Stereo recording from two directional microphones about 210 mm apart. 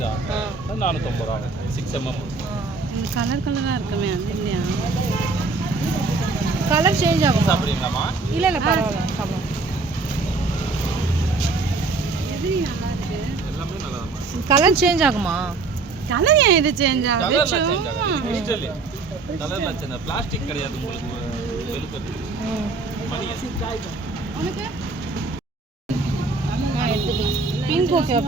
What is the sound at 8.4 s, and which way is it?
Speech, 5° right (ahead or behind).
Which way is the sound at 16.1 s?
60° right (ahead or behind).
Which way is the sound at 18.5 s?
15° left (ahead or behind).